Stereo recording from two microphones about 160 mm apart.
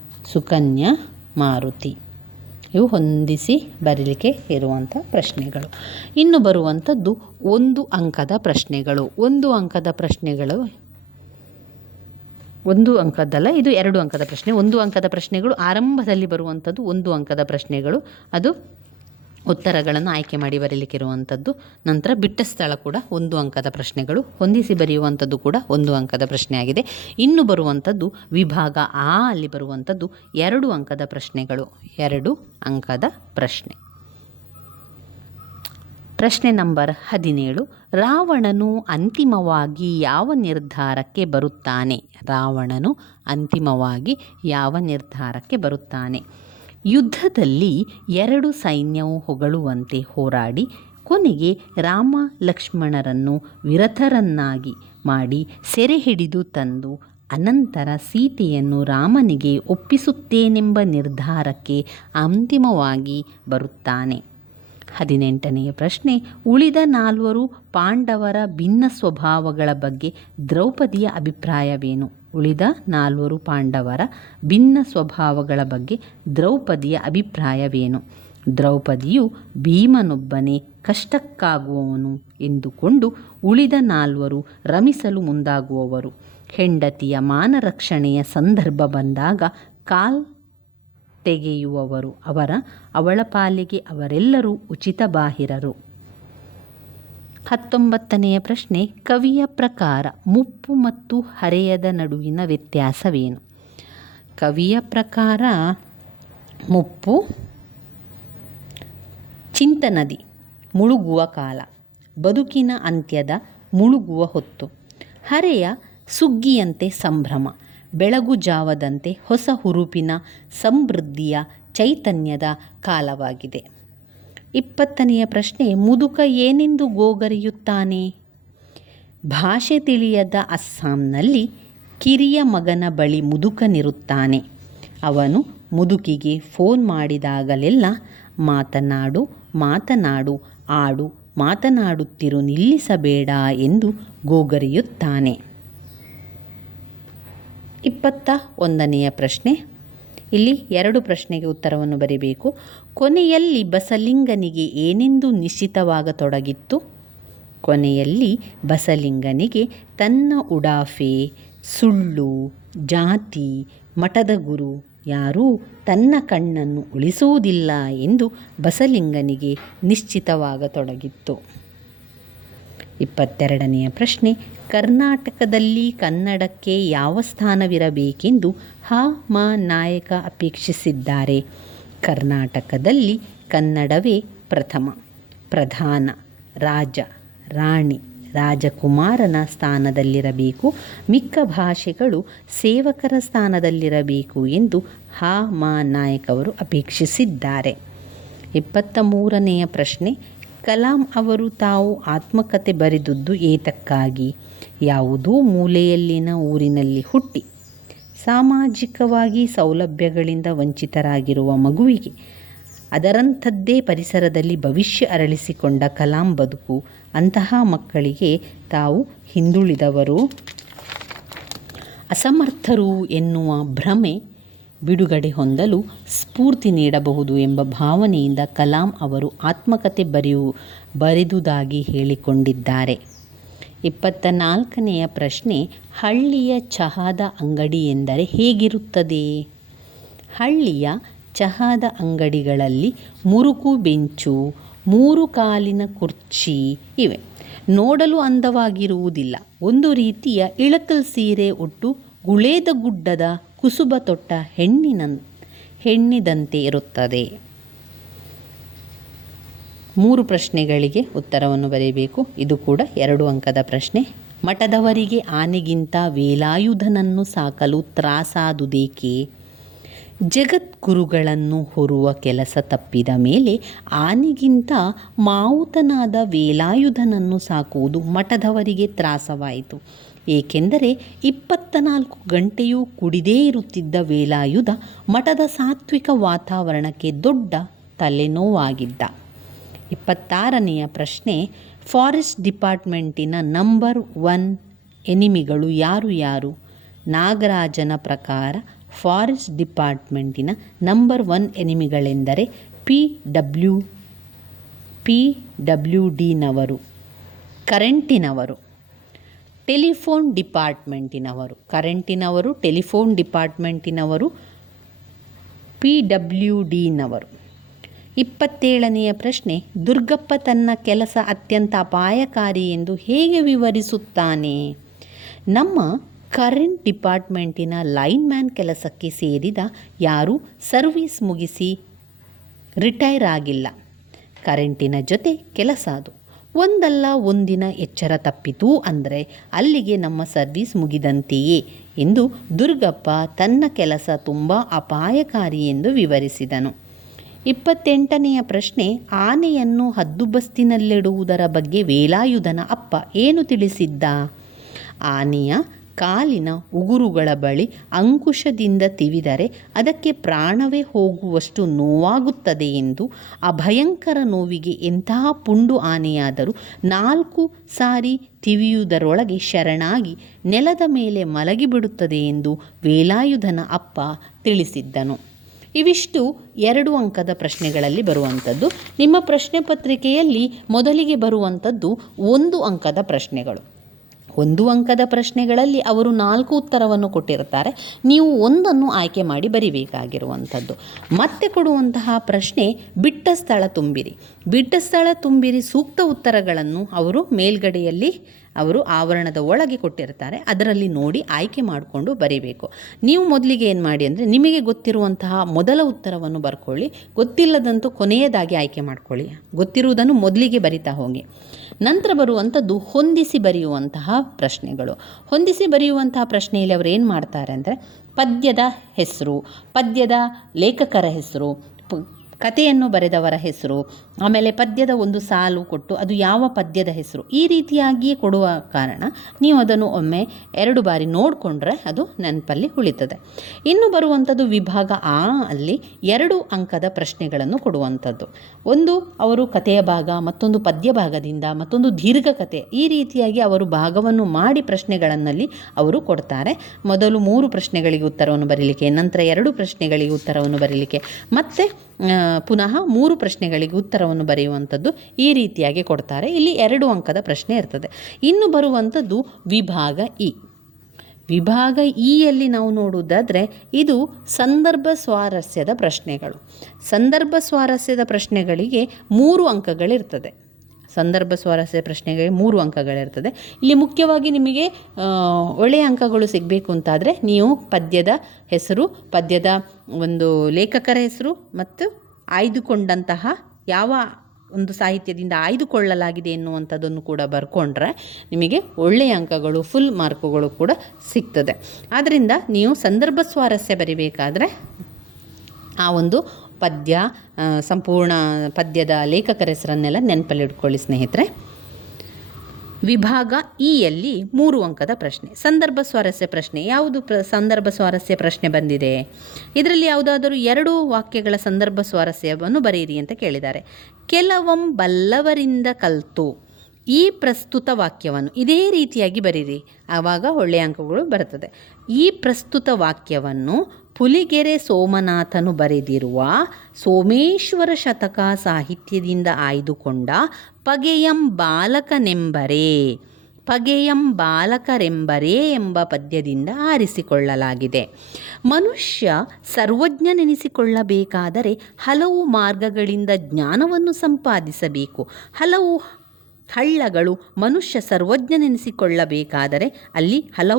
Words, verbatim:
ಸುಕನ್ಯಾ, ಮಾರುತಿ. ಇವು ಹೊಂದಿಸಿ ಬರೀಲಿಕ್ಕೆ ಇರುವಂಥ ಪ್ರಶ್ನೆಗಳು. ಇನ್ನು ಬರುವಂಥದ್ದು ಒಂದು ಅಂಕದ ಪ್ರಶ್ನೆಗಳು. ಒಂದು ಅಂಕದ ಪ್ರಶ್ನೆಗಳು ಒಂದು ಅಂಕದ್ದಲ್ಲ, ಇದು ಎರಡು ಅಂಕದ ಪ್ರಶ್ನೆ. ಒಂದು ಅಂಕದ ಪ್ರಶ್ನೆಗಳು ಆರಂಭದಲ್ಲಿ ಬರುವಂಥದ್ದು ಒಂದು ಅಂಕದ ಪ್ರಶ್ನೆಗಳು. ಅದು ಉತ್ತರಗಳನ್ನು ಆಯ್ಕೆ ಮಾಡಿ ಬರೀಲಿಕ್ಕಿರುವಂಥದ್ದು. ನಂತರ ಬಿಟ್ಟ ಸ್ಥಳ ಕೂಡ ಒಂದು ಅಂಕದ ಪ್ರಶ್ನೆಗಳು. ಹೊಂದಿಸಿ ಬರೆಯುವಂಥದ್ದು ಕೂಡ ಒಂದು ಅಂಕದ ಪ್ರಶ್ನೆ ಆಗಿದೆ. ಇನ್ನು ಬರುವಂಥದ್ದು ವಿಭಾಗ ಆ ಅಲ್ಲಿ ಬರುವಂಥದ್ದು ಎರಡು ಅಂಕದ ಪ್ರಶ್ನೆಗಳು. ಎರಡು ಅಂಕದ ಪ್ರಶ್ನೆ. ಪ್ರಶ್ನೆ ನಂಬರ್ ಹದಿನೇಳು. ರಾವಣನು ಅಂತಿಮವಾಗಿ ಯಾವ ನಿರ್ಧಾರಕ್ಕೆ ಬರುತ್ತಾನೆ? ರಾವಣನು ಅಂತಿಮವಾಗಿ ಯಾವ ನಿರ್ಧಾರಕ್ಕೆ ಬರುತ್ತಾನೆ? ಯುದ್ಧದಲ್ಲಿ ಎರಡು ಸೈನ್ಯವು ಹೊಗಳುವಂತೆ ಹೋರಾಡಿ ಕೊನೆಗೆ ರಾಮ ಲಕ್ಷ್ಮಣರನ್ನು ವಿರಥರನ್ನಾಗಿ ಮಾಡಿ ಸೆರೆ ಹಿಡಿದು ತಂದು ಅನಂತರ ಸೀತೆಯನ್ನು ರಾಮನಿಗೆ ಒಪ್ಪಿಸುತ್ತೇನೆಂಬ ನಿರ್ಧಾರಕ್ಕೆ ಅಂತಿಮವಾಗಿ ಬರುತ್ತಾನೆ. ಹದಿನೆಂಟನೆಯ ಪ್ರಶ್ನೆ. ಉಳಿದ ನಾಲ್ವರು ಪಾಂಡವರ ಭಿನ್ನ ಸ್ವಭಾವಗಳ ಬಗ್ಗೆ ದ್ರೌಪದಿಯ ಅಭಿಪ್ರಾಯವೇನು? ಉಳಿದ ನಾಲ್ವರು ಪಾಂಡವರ ಭಿನ್ನ ಸ್ವಭಾವಗಳ ಬಗ್ಗೆ ದ್ರೌಪದಿಯ ಅಭಿಪ್ರಾಯವೇನು? ದ್ರೌಪದಿಯು ಭೀಮನೊಬ್ಬನೇ ಕಷ್ಟಕ್ಕಾಗುವವನು ಎಂದುಕೊಂಡು ಉಳಿದ ನಾಲ್ವರು ರಮಿಸಲು ಮುಂದಾಗುವವರು. ಹೆಂಡತಿಯ ಮಾನರಕ್ಷಣೆಯ ಸಂದರ್ಭ ಬಂದಾಗ ಕಾಲ್ ತೆಗೆಯುವವರು. ಅವರ ಅವಳ ಪಾಲಿಗೆ ಅವರೆಲ್ಲರೂ ಉಚಿತ ಬಾಹಿರರು. ಹತ್ತೊಂಬತ್ತನೆಯ ಪ್ರಶ್ನೆ. ಕವಿಯ ಪ್ರಕಾರ ಮುಪ್ಪು ಮತ್ತು ಹರೆಯದ ನಡುವಿನ ವ್ಯತ್ಯಾಸವೇನು? ಕವಿಯ ಪ್ರಕಾರ ಮುಪ್ಪು ಚಿಂತನದಿ, ಮುಳುಗುವ ಕಾಲ, ಬದುಕಿನ ಅಂತ್ಯದ ಮುಳುಗುವ ಹೊತ್ತು. ಹರೆಯ ಸುಗ್ಗಿಯಂತೆ ಸಂಭ್ರಮ, ಬೆಳಗು ಜಾವದಂತೆ ಹೊಸ ಹುರುಪಿನ ಸಮೃದ್ಧಿಯ ಚೈತನ್ಯದ ಕಾಲವಾಗಿದೆ. ಇಪ್ಪತ್ತನೆಯ ಪ್ರಶ್ನೆ. ಮುದುಕ ಏನೆಂದು ಗೋಗರಿಯುತ್ತಾನೆ? ಭಾಷೆ ತಿಳಿಯದ ಅಸ್ಸಾಂನಲ್ಲಿ ಕಿರಿಯ ಮಗನ ಬಳಿ ಮುದುಕನಿರುತ್ತಾನೆ. ಅವನು ಮುದುಕಿಗೆ ಫೋನ್ ಮಾಡಿದಾಗಲೆಲ್ಲ ಮಾತನಾಡು ಮಾತನಾಡು ಆಡು ಮಾತನಾಡುತ್ತಿರು ನಿಲ್ಲಿಸಬೇಡ ಎಂದು ಗೋಗರಿಯುತ್ತಾನೆ. ಇಪ್ಪತ್ತ ಒಂದನೆಯ ಪ್ರಶ್ನೆ. ಇಲ್ಲಿ ಎರಡು ಪ್ರಶ್ನೆಗೆ ಉತ್ತರವನ್ನು ಬರೀಬೇಕು. ಕೊನೆಯಲ್ಲಿ ಬಸಲಿಂಗನಿಗೆ ಏನೆಂದು ನಿಶ್ಚಿತವಾಗತೊಡಗಿತ್ತು? ಕೊನೆಯಲ್ಲಿ ಬಸಲಿಂಗನಿಗೆ ತನ್ನ ಉಡಾಫೆ, ಸುಳ್ಳು, ಜಾತಿ, ಮಠದ ಗುರು ಯಾರೂ ತನ್ನ ಕಣ್ಣನ್ನು ಉಳಿಸುವುದಿಲ್ಲ ಎಂದು ಬಸಲಿಂಗನಿಗೆ ನಿಶ್ಚಿತವಾಗತೊಡಗಿತ್ತು. ಇಪ್ಪತ್ತೆರಡನೆಯ ಪ್ರಶ್ನೆ. ಕರ್ನಾಟಕದಲ್ಲಿ ಕನ್ನಡಕ್ಕೆ ಯಾವ ಸ್ಥಾನವಿರಬೇಕೆಂದು ಹ ಮ ನಾಯಕ ಅಪೇಕ್ಷಿಸಿದ್ದಾರೆ? ಕರ್ನಾಟಕದಲ್ಲಿ ಕನ್ನಡವೇ ಪ್ರಥಮ, ಪ್ರಧಾನ, ರಾಜ, ರಾಣಿ, ರಾಜಕುಮಾರನ ಸ್ಥಾನದಲ್ಲಿರಬೇಕು. ಮಿಕ್ಕ ಭಾಷೆಗಳು ಸೇವಕರ ಸ್ಥಾನದಲ್ಲಿರಬೇಕು ಎಂದು ಹ ಮ ನಾಯಕ್ ಅವರು ಅಪೇಕ್ಷಿಸಿದ್ದಾರೆ. ಇಪ್ಪತ್ತ ಮೂರನೆಯ ಪ್ರಶ್ನೆ. ಕಲಾಂ ಅವರು ತಾವು ಆತ್ಮಕಥೆ ಬರೆದದ್ದು ಏತಕ್ಕಾಗಿ? ಯಾವುದೋ ಮೂಲೆಯಲ್ಲಿನ ಊರಿನಲ್ಲಿ ಹುಟ್ಟಿ ಸಾಮಾಜಿಕವಾಗಿ ಸೌಲಭ್ಯಗಳಿಂದ ವಂಚಿತರಾಗಿರುವ ಮಗುವಿಗೆ ಅದರಂಥದ್ದೇ ಪರಿಸರದಲ್ಲಿ ಭವಿಷ್ಯ ಅರಳಿಸಿಕೊಂಡ ಕಲಾಂ ಬದುಕು ಅಂತಹ ಮಕ್ಕಳಿಗೆ ತಾವು ಹಿಂದುಳಿದವರು, ಅಸಮರ್ಥರು ಎನ್ನುವ ಭ್ರಮೆ ಬಿಡುಗಡೆ ಹೊಂದಲು ಸ್ಫೂರ್ತಿ ನೀಡಬಹುದು ಎಂಬ ಭಾವನೆಯಿಂದ ಕಲಾಂ ಅವರು ಆತ್ಮಕಥೆ ಬರೆಯು ಬರೆದುದಾಗಿ ಹೇಳಿಕೊಂಡಿದ್ದಾರೆ. ಇಪ್ಪತ್ತ ನಾಲ್ಕನೆಯ ಪ್ರಶ್ನೆ. ಹಳ್ಳಿಯ ಚಹಾದ ಅಂಗಡಿ ಎಂದರೆ ಹೇಗಿರುತ್ತದೆ? ಹಳ್ಳಿಯ ಚಹಾದ ಅಂಗಡಿಗಳಲ್ಲಿ ಮುರುಕು ಬೆಂಚು, ಮೂರು ಕಾಲಿನ ಕುರ್ಚಿ ಇವೆ. ನೋಡಲು ಅಂದವಾಗಿರುವುದಿಲ್ಲ. ಒಂದು ರೀತಿಯ ಇಳಕಲ್ ಸೀರೆ ಉಟ್ಟು ಗುಳೇದ ಗುಡ್ಡದ ಕುಸುಬ ತೊಟ್ಟ ಹೆಣ್ಣಿನ ಹೆಣ್ಣಿದಂತೆ ಇರುತ್ತದೆ. ಮೂರು ಪ್ರಶ್ನೆಗಳಿಗೆ ಉತ್ತರವನ್ನು ಬರೆಯಬೇಕು. ಇದು ಕೂಡ ಎರಡು ಅಂಕದ ಪ್ರಶ್ನೆ. ಮಠದವರಿಗೆ ಆನೆಗಿಂತ ವೇಲಾಯುಧನನ್ನು ಸಾಕಲು ತ್ರಾಸಾದುದೇಕೆ? ಜಗದ್ಗುರುಗಳನ್ನು ಹೊರುವ ಕೆಲಸ ತಪ್ಪಿದ ಮೇಲೆ ಆನೆಗಿಂತ ಮಾವುತನಾದ ವೇಲಾಯುಧನನ್ನು ಸಾಕುವುದು ಮಠದವರಿಗೆ ತ್ರಾಸವಾಯಿತು. ಏಕೆಂದರೆ ಇಪ್ಪತ್ತ ನಾಲ್ಕು ಗಂಟೆಯೂ ಕುಡಿದೇ ಇರುತ್ತಿದ್ದ ವೇಲಾಯುಧ ಮಠದ ಸಾತ್ವಿಕ ವಾತಾವರಣಕ್ಕೆ ದೊಡ್ಡ ತಲೆನೋವಾಗಿದ್ದ. ಇಪ್ಪತ್ತಾರನೆಯ ಪ್ರಶ್ನೆ, ಫಾರೆಸ್ಟ್ ಡಿಪಾರ್ಟ್ಮೆಂಟಿನ ನಂಬರ್ ಒನ್ ಎನಿಮಿಗಳು ಯಾರು ಯಾರು? ನಾಗರಾಜನ ಪ್ರಕಾರ forest ಡಿಪಾರ್ಟ್ಮೆಂಟಿನ number one ಎನಿಮಿಗಳೆಂದರೆ P W P W ಡಿನವರು, ಕರೆಂಟಿನವರು. Telephone ಡಿಪಾರ್ಟ್ಮೆಂಟಿನವರು, ಕರೆಂಟಿನವರು, telephone ಡಿಪಾರ್ಟ್ಮೆಂಟಿನವರು, P W ಡಿನವರು. ಇಪ್ಪತ್ತೇಳನೆಯ ಪ್ರಶ್ನೆ, ದುರ್ಗಪ್ಪ ತನ್ನ ಕೆಲಸ ಅತ್ಯಂತ ಅಪಾಯಕಾರಿ ಎಂದು ಹೇಗೆ ವಿವರಿಸುತ್ತಾನೆ? ನಮ್ಮ ಕರೆಂಟ್ ಡಿಪಾರ್ಟ್ಮೆಂಟಿನ ಲೈನ್ಮ್ಯಾನ್ ಕೆಲಸಕ್ಕೆ ಸೇರಿದ ಯಾರೂ ಸರ್ವೀಸ್ ಮುಗಿಸಿ ರಿಟೈರ್ ಆಗಿಲ್ಲ. ಕರೆಂಟಿನ ಜೊತೆ ಕೆಲಸ ಅದು. ಒಂದಲ್ಲ ಒಂದಿನ ಎಚ್ಚರ ತಪ್ಪಿತು ಅಂದರೆ ಅಲ್ಲಿಗೆ ನಮ್ಮ ಸರ್ವೀಸ್ ಮುಗಿದಂತೆಯೇ ಎಂದು ದುರ್ಗಪ್ಪ ತನ್ನ ಕೆಲಸ ತುಂಬ ಅಪಾಯಕಾರಿ ಎಂದು ವಿವರಿಸಿದನು. ಇಪ್ಪತ್ತೆಂಟನೆಯ ಪ್ರಶ್ನೆ, ಆನೆಯನ್ನು ಹದ್ದುಬಸ್ತಿನಲ್ಲಿಡುವುದರ ಬಗ್ಗೆ ವೇಲಾಯುಧನ ಅಪ್ಪ ಏನು ತಿಳಿಸಿದ್ದ? ಆನೆಯ ಕಾಲಿನ ಉಗುರುಗಳ ಬಳಿ ಅಂಕುಶದಿಂದ ತಿವಿದರೆ ಅದಕ್ಕೆ ಪ್ರಾಣವೇ ಹೋಗುವಷ್ಟು ನೋವಾಗುತ್ತದೆ ಎಂದು, ಆ ಭಯಂಕರ ನೋವಿಗೆ ಎಂತಹ ಪುಂಡು ಆನೆಯಾದರೂ ನಾಲ್ಕು ಸಾರಿ ತಿವಿಯುವುದರೊಳಗೆ ಶರಣಾಗಿ ನೆಲದ ಮೇಲೆ ಮಲಗಿಬಿಡುತ್ತದೆ ಎಂದು ವೇಲಾಯುಧನ ಅಪ್ಪ ತಿಳಿಸಿದ್ದನು. ಇವಿಷ್ಟು ಎರಡು ಅಂಕದ ಪ್ರಶ್ನೆಗಳಲ್ಲಿ ಬರುವಂಥದ್ದು. ನಿಮ್ಮ ಪ್ರಶ್ನೆ ಪತ್ರಿಕೆಯಲ್ಲಿ ಮೊದಲಿಗೆ ಬರುವಂಥದ್ದು ಒಂದು ಅಂಕದ ಪ್ರಶ್ನೆಗಳು. ಒಂದು ಅಂಕದ ಪ್ರಶ್ನೆಗಳಲ್ಲಿ ಅವರು ನಾಲ್ಕು ಉತ್ತರವನ್ನು ಕೊಟ್ಟಿರ್ತಾರೆ. ನೀವು ಒಂದನ್ನು ಆಯ್ಕೆ ಮಾಡಿ ಬರಿಬೇಕಾಗಿರುವಂಥದ್ದು. ಮತ್ತೆ ಕೊಡುವಂತಹ ಪ್ರಶ್ನೆ ಬಿಟ್ಟ ಸ್ಥಳ ತುಂಬಿರಿ. ಬಿಟ್ಟ ಸ್ಥಳ ತುಂಬಿರಿ ಸೂಕ್ತ ಉತ್ತರಗಳನ್ನು ಅವರು ಮೇಲ್ಗಡೆಯಲ್ಲಿ ಅವರು ಆವರಣದ ಒಳಗೆ ಕೊಟ್ಟಿರ್ತಾರೆ. ಅದರಲ್ಲಿ ನೋಡಿ ಆಯ್ಕೆ ಮಾಡಿಕೊಂಡು ಬರೀಬೇಕು. ನೀವು ಮೊದಲಿಗೆ ಏನು ಮಾಡಿ ಅಂದರೆ ನಿಮಗೆ ಗೊತ್ತಿರುವಂತಹ ಮೊದಲ ಉತ್ತರವನ್ನು ಬರ್ಕೊಳ್ಳಿ, ಗೊತ್ತಿಲ್ಲದಂತೂ ಕೊನೆಯದಾಗಿ ಆಯ್ಕೆ ಮಾಡ್ಕೊಳ್ಳಿ. ಗೊತ್ತಿರುವುದನ್ನು ಮೊದಲಿಗೆ ಬರಿತಾ ಹೋಗಿ. ನಂತರ ಬರುವಂಥದ್ದು ಹೊಂದಿಸಿ ಬರೆಯುವಂತಹ ಪ್ರಶ್ನೆಗಳು. ಹೊಂದಿಸಿ ಬರೆಯುವಂತಹ ಪ್ರಶ್ನೆಯಲ್ಲಿ ಅವರು ಏನು ಮಾಡ್ತಾರೆ ಅಂದರೆ ಪದ್ಯದ ಹೆಸರು, ಪದ್ಯದ ಲೇಖಕರ ಹೆಸರು, ಕಥೆಯನ್ನು ಬರೆದವರ ಹೆಸರು, ಆಮೇಲೆ ಪದ್ಯದ ಒಂದು ಸಾಲು ಕೊಟ್ಟು ಅದು ಯಾವ ಪದ್ಯದ ಹೆಸರು, ಈ ರೀತಿಯಾಗಿಯೇ ಕೊಡುವ ಕಾರಣ ನೀವು ಅದನ್ನು ಒಮ್ಮೆ ಎರಡು ಬಾರಿ ನೋಡಿಕೊಂಡ್ರೆ ಅದು ನೆನಪಲ್ಲಿ ಉಳಿತದೆ. ಇನ್ನು ಬರುವಂಥದ್ದು ವಿಭಾಗ ಆ ಅಲ್ಲಿ ಎರಡು ಅಂಕದ ಪ್ರಶ್ನೆಗಳನ್ನು ಕೊಡುವಂಥದ್ದು. ಒಂದು ಅವರು ಕಥೆಯ ಭಾಗ, ಮತ್ತೊಂದು ಪದ್ಯ ಭಾಗದಿಂದ, ಮತ್ತೊಂದು ದೀರ್ಘ ಕಥೆ, ಈ ರೀತಿಯಾಗಿ ಅವರು ಭಾಗವನ್ನು ಮಾಡಿ ಪ್ರಶ್ನೆಗಳನ್ನಲ್ಲಿ ಅವರು ಕೊಡ್ತಾರೆ. ಮೊದಲು ಮೂರು ಪ್ರಶ್ನೆಗಳಿಗೆ ಉತ್ತರವನ್ನು ಬರೀಲಿಕ್ಕೆ, ನಂತರ ಎರಡು ಪ್ರಶ್ನೆಗಳಿಗೆ ಉತ್ತರವನ್ನು ಬರೀಲಿಕ್ಕೆ, ಮತ್ತು ಪುನಃ ಮೂರು ಪ್ರಶ್ನೆಗಳಿಗೆ ಉತ್ತರವನ್ನು ಬರೆಯುವಂಥದ್ದು, ಈ ರೀತಿಯಾಗಿ ಕೊಡ್ತಾರೆ. ಇಲ್ಲಿ ಎರಡು ಅಂಕದ ಪ್ರಶ್ನೆ ಇರ್ತದೆ. ಇನ್ನು ಬರುವಂಥದ್ದು ವಿಭಾಗ ಇ. ವಿಭಾಗ ಇಯಲ್ಲಿ ನಾವು ನೋಡುವುದಾದರೆ ಇದು ಸಂದರ್ಭ ಸ್ವಾರಸ್ಯದ ಪ್ರಶ್ನೆಗಳು. ಸಂದರ್ಭ ಸ್ವಾರಸ್ಯದ ಪ್ರಶ್ನೆಗಳಿಗೆ ಮೂರು ಅಂಕಗಳಿರ್ತದೆ. ಸಂದರ್ಭ ಸ್ವಾರಸ್ಯ ಪ್ರಶ್ನೆಗಳಿಗೆ ಮೂರು ಅಂಕಗಳಿರ್ತದೆ. ಇಲ್ಲಿ ಮುಖ್ಯವಾಗಿ ನಿಮಗೆ ಒಳ್ಳೆಯ ಅಂಕಗಳು ಸಿಗಬೇಕು ಅಂತಾದರೆ ನೀವು ಪದ್ಯದ ಹೆಸರು, ಪದ್ಯದ ಒಂದು ಲೇಖಕರ ಹೆಸರು ಮತ್ತು ಆಯ್ದುಕೊಂಡಂತಹ ಯಾವ ಒಂದು ಸಾಹಿತ್ಯದಿಂದ ಆಯ್ದುಕೊಳ್ಳಲಾಗಿದೆ ಎನ್ನುವಂಥದ್ದನ್ನು ಕೂಡ ಬರ್ಕೊಂಡ್ರೆ ನಿಮಗೆ ಒಳ್ಳೆಯ ಅಂಕಗಳು, ಫುಲ್ ಮಾರ್ಕುಗಳು ಕೂಡ ಸಿಗ್ತದೆ. ಆದ್ದರಿಂದ ನೀವು ಸಂದರ್ಭ ಸ್ವಾರಸ್ಯ ಬರಿಬೇಕಾದ್ರೆ ಆ ಒಂದು ಪದ್ಯ, ಸಂಪೂರ್ಣ ಪದ್ಯದ ಲೇಖಕರ ಹೆಸರನ್ನೆಲ್ಲ ನೆನಪಲ್ಲಿಟ್ಕೊಳ್ಳಿ ಸ್ನೇಹಿತರೆ. ವಿಭಾಗ ಇಯಲ್ಲಿ ಮೂರು ಅಂಕದ ಪ್ರಶ್ನೆ ಸಂದರ್ಭ ಸ್ವಾರಸ್ಯ ಪ್ರಶ್ನೆ. ಯಾವುದು ಪ್ರ ಸಂದರ್ಭ ಸ್ವಾರಸ್ಯ ಪ್ರಶ್ನೆ ಬಂದಿದೆ? ಇದರಲ್ಲಿ ಯಾವುದಾದರೂ ಎರಡು ವಾಕ್ಯಗಳ ಸಂದರ್ಭ ಸ್ವಾರಸ್ಯವನ್ನು ಬರೆಯಿರಿ ಅಂತ ಕೇಳಿದ್ದಾರೆ. ಕೆಲವಂ ಬಲ್ಲವರಿಂದ ಕಲ್ತು ಈ ಪ್ರಸ್ತುತ ವಾಕ್ಯವನ್ನು ಇದೇ ರೀತಿಯಾಗಿ ಬರೀರಿ, ಆವಾಗ ಒಳ್ಳೆಯ ಅಂಕಗಳು ಬರುತ್ತದೆ. ಈ ಪ್ರಸ್ತುತ ವಾಕ್ಯವನ್ನು ಪುಲಿಗೆರೆ ಸೋಮನಾಥನು ಬರೆದಿರುವ ಸೋಮೇಶ್ವರ ಶತಕ ಸಾಹಿತ್ಯದಿಂದ ಆಯ್ದುಕೊಂಡ ಪಗೆಯಂ ಬಾಲಕನೆಂಬರೇ ಪಗೆಯಂ ಬಾಲಕರೆಂಬರೇ ಎಂಬ ಪದ್ಯದಿಂದ ಆರಿಸಿಕೊಳ್ಳಲಾಗಿದೆ. ಮನುಷ್ಯ ಸರ್ವಜ್ಞನೆನಿಸಿಕೊಳ್ಳಬೇಕಾದರೆ ಹಲವು ಮಾರ್ಗಗಳಿಂದ ಜ್ಞಾನವನ್ನು ಸಂಪಾದಿಸಬೇಕು. ಹಲವು ಹಳ್ಳಗಳು ಮನುಷ್ಯ ಸರ್ವಜ್ಞನೆನಿಸಿಕೊಳ್ಳಬೇಕಾದರೆ ಅಲ್ಲಿ ಹಲವು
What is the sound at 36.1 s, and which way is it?
A woman's voice, 90° right.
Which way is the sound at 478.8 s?
45° right (ahead or behind).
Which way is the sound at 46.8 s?
65° right (ahead or behind).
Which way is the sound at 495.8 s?
50° right (ahead or behind).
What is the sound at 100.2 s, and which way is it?
A woman's voice, 60° right (ahead or behind).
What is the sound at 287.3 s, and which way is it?
Speech, 45° right (ahead or behind).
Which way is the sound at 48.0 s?
90° right.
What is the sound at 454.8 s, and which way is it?
A woman's voice, 45° right (ahead or behind).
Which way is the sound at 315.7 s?
55° right (ahead or behind).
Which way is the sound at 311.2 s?
45° right (ahead or behind).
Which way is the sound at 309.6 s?
50° right (ahead or behind).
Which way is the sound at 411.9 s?
35° right (ahead or behind).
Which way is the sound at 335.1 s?
50° right (ahead or behind).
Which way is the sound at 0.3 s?
40° right (ahead or behind).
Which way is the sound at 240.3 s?
45° right (ahead or behind).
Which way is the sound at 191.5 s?
55° right (ahead or behind).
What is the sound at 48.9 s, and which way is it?
A woman's voice, 70° right (ahead or behind).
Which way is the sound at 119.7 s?
50° right (ahead or behind).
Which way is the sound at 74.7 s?
70° right (ahead or behind).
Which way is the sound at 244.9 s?
35° right (ahead or behind).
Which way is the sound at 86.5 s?
90° right.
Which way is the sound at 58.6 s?
65° right (ahead or behind).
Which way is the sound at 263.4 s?
50° right (ahead or behind).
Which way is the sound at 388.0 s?
25° right (ahead or behind).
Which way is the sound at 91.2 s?
90° right.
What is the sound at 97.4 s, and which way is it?
A woman's voice, 90° right.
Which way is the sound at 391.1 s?
50° right (ahead or behind).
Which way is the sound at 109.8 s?
50° right (ahead or behind).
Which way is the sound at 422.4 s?
50° right (ahead or behind).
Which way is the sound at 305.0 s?
50° right (ahead or behind).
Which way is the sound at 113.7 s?
40° right (ahead or behind).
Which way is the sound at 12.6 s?
70° right (ahead or behind).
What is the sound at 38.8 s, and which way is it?
A woman's voice, 90° right.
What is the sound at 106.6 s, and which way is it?
A woman's voice, 35° right (ahead or behind).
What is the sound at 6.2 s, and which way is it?
A woman's voice, 35° right (ahead or behind).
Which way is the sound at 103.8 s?
60° right (ahead or behind).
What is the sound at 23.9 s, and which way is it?
Speech, 70° right (ahead or behind).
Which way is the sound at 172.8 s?
60° right (ahead or behind).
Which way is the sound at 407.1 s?
40° right (ahead or behind).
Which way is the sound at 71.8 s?
80° right.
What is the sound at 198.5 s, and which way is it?
A woman's voice, 50° right (ahead or behind).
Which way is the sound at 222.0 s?
50° right (ahead or behind).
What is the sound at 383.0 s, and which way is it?
Speech, 40° right (ahead or behind).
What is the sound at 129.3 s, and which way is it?
A woman's voice, 50° right (ahead or behind).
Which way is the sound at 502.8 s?
75° right (ahead or behind).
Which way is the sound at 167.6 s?
55° right (ahead or behind).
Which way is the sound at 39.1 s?
75° right (ahead or behind).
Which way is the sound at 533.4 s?
70° right (ahead or behind).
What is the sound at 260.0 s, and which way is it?
Speech, 40° right (ahead or behind).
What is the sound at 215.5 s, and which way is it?
Speech, 50° right (ahead or behind).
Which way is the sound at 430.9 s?
45° right (ahead or behind).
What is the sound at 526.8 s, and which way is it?
A woman's voice, 55° right (ahead or behind).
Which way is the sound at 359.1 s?
55° right (ahead or behind).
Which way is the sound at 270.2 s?
50° right (ahead or behind).